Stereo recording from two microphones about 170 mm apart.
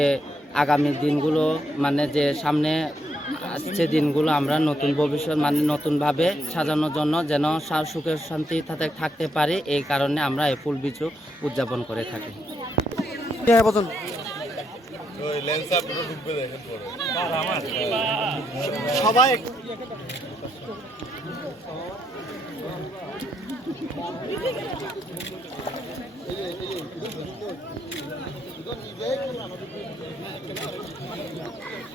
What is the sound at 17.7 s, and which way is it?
Speech, centre (ahead or behind).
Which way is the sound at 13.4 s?
15° left (ahead or behind).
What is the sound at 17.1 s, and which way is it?
Speech, 20° left (ahead or behind).